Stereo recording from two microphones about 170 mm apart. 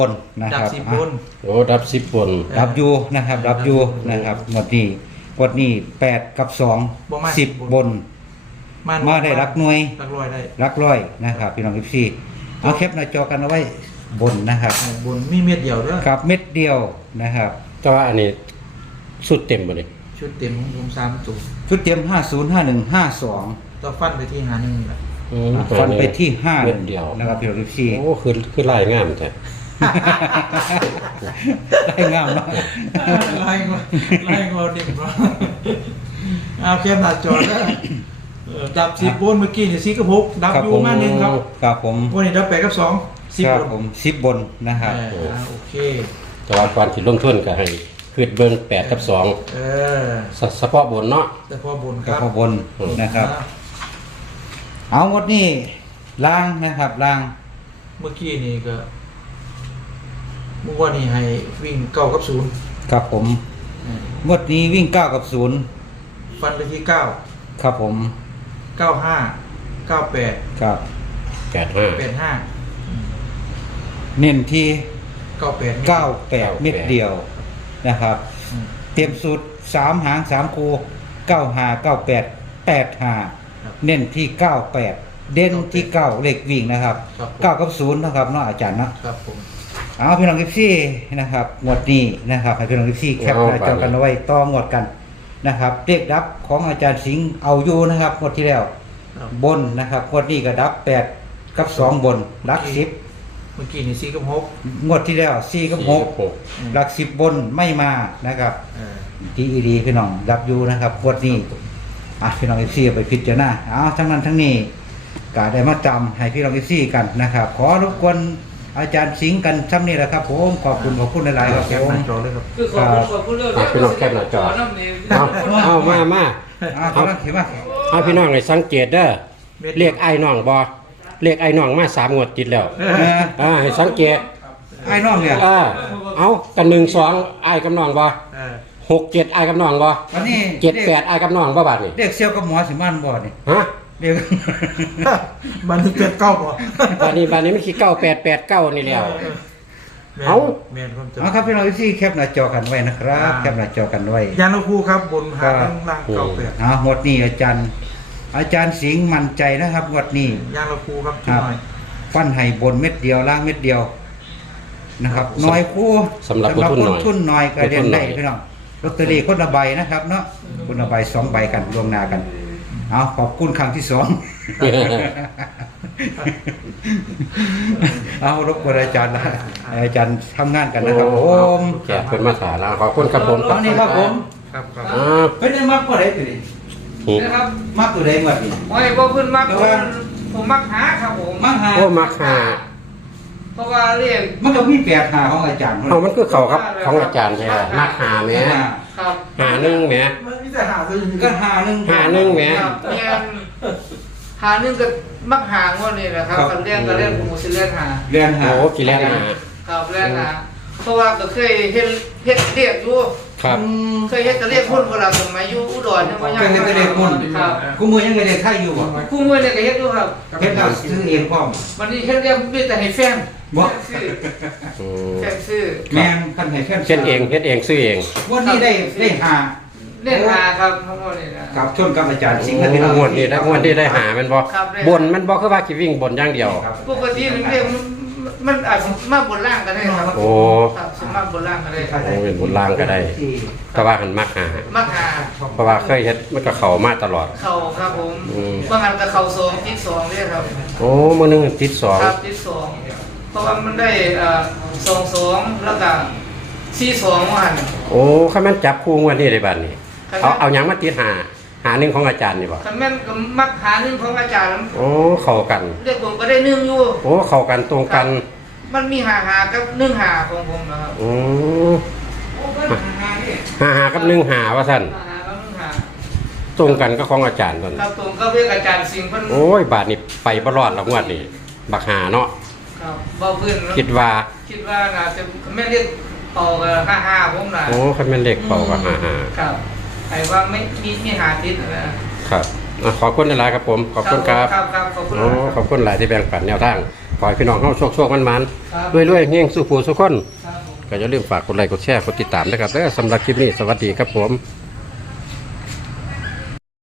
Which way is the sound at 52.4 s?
40° left (ahead or behind).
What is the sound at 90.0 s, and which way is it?
A man's voice, 55° left (ahead or behind).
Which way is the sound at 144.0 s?
55° left (ahead or behind).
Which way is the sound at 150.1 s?
20° right (ahead or behind).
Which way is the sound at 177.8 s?
55° left (ahead or behind).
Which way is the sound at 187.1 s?
40° right (ahead or behind).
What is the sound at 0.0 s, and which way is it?
A man's voice, 45° left (ahead or behind).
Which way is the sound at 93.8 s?
55° left (ahead or behind).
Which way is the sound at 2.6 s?
45° left (ahead or behind).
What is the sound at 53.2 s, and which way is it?
Speech, 50° left (ahead or behind).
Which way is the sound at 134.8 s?
60° left (ahead or behind).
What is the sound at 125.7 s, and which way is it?
A man's voice, 40° right (ahead or behind).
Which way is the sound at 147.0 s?
35° right (ahead or behind).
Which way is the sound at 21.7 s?
30° left (ahead or behind).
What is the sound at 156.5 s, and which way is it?
A man's voice, 60° left (ahead or behind).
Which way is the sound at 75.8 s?
40° left (ahead or behind).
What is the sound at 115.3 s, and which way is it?
Speech, 60° left (ahead or behind).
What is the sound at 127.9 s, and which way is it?
Speech, 50° right (ahead or behind).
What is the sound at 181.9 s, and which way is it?
A man's voice, 15° right (ahead or behind).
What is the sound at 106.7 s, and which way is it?
Speech, 45° left (ahead or behind).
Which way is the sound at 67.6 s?
35° left (ahead or behind).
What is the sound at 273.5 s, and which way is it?
A man's voice, 15° left (ahead or behind).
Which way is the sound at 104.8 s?
45° left (ahead or behind).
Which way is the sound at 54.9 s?
25° left (ahead or behind).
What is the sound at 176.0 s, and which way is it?
A man's voice, 55° left (ahead or behind).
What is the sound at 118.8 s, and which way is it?
Speech, 60° left (ahead or behind).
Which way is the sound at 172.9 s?
55° left (ahead or behind).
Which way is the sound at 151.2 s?
60° left (ahead or behind).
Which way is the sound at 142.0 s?
60° left (ahead or behind).